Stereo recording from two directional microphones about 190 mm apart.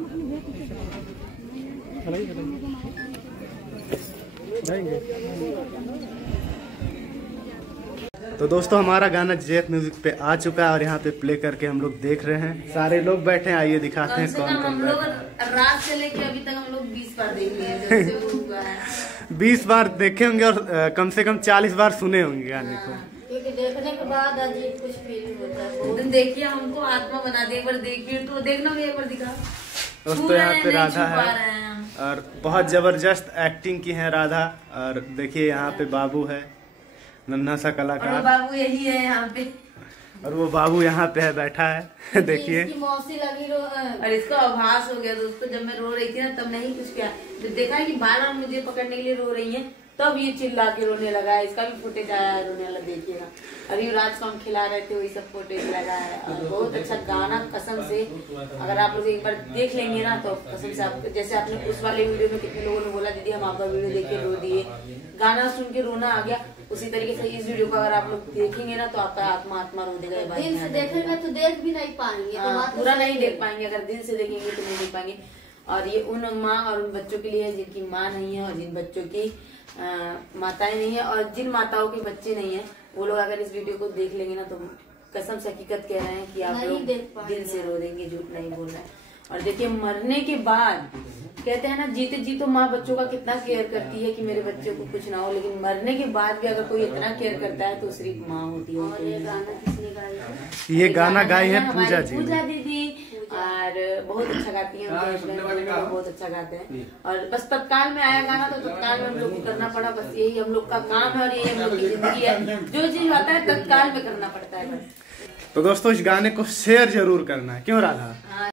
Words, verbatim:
तो दोस्तों हमारा गाना जेट म्यूजिक पे आ चुका है और यहाँ पे प्ले करके हम लोग देख रहे हैं। सारे लोग बैठे हैं, आइए दिखाते हैं कौन कौन बैठे हैं। रात से लेके अभी तक हम लोग बीस बार देख लिए हैं। बीस बार देखे होंगे और आ, कम से कम चालीस बार सुने होंगे गाने को। क्योंकि देखने के बाद अजीब कुछ फील होता है। देखिए हमको आत्मा बना दे, एक बार देखिए तो देखना भी एक बार दिखा। दोस्तों यहाँ पे राधा है और बहुत जबरदस्त एक्टिंग की है राधा। और देखिए यहाँ पे बाबू है, नन्हा सा कलाकार। बाबू यही है यहाँ पे और वो बाबू यहाँ पे है, बैठा है। देखिए मौसी लगी रो और इसको आभास हो गया दोस्तों। जब मैं रो रही थी ना तब नहीं कुछ किया, जब देखा कि बार बार मुझे पकड़ने के लिए रो रही है तब ये चिल्ला के रोने लगा है। इसका भी फुटेज आया है, रोने वाला देखिएगा। और युवराज को हम खिला रहे थे वही सब फुटेज लगा है। और बहुत अच्छा गाना कसम से, अगर आप लोग एक बार देख लेंगे ना तो कसम से आप, जैसे आपने उस वाले वीडियो में कितने लोगों ने बोला दीदी हम आपका वीडियो देख के रो दिए, गाना सुन के रोना आ गया, उसी तरीके से इस वीडियो को अगर आप लोग देखेंगे ना तो आपका आत्मा आत्मा रो देगा। दिल से देखेंगे तो देख भी नहीं पाएंगे, पूरा नहीं देख पाएंगे। अगर दिल से देखेंगे तो नहीं देख पाएंगे। और ये उन माँ और उन बच्चों के लिए है जिनकी माँ नहीं है और जिन बच्चों की माताएं नहीं है और जिन माताओं के बच्चे नहीं है, वो लोग अगर इस वीडियो को देख लेंगे ना तो कसम से हकीकत कह रहे हैं कि आप लोग दिल से रो देंगे, झूठ नहीं बोल रहे हैं। और देखिए मरने के बाद कहते हैं ना जीते जी तो माँ बच्चों का कितना केयर करती है कि मेरे बच्चों को कुछ ना हो, लेकिन मरने के बाद भी अगर कोई इतना केयर करता है तो सिर्फ माँ होती है। और ये गाना किसने गाया है? ये गाना गाई है पूजा जी, पूजा दीदी। और बहुत अच्छा गाती हैं, बहुत अच्छा गाते हैं। और बस तत्काल में आया गाना तो तत्काल में हम लोग को करना पड़ा, बस यही हम लोग का काम है और यही हम लोग की जिंदगी है। जो चीज आता है तत्काल में करना पड़ता है बस। तो दोस्तों इस गाने को शेयर जरूर करना है, क्यों राधा?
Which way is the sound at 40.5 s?
Centre (ahead or behind).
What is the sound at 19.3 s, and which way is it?
A man's voice, centre (ahead or behind).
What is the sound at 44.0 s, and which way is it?
A woman's voice, 45° left (ahead or behind).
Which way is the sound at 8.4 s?
Centre (ahead or behind).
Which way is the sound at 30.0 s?
Centre (ahead or behind).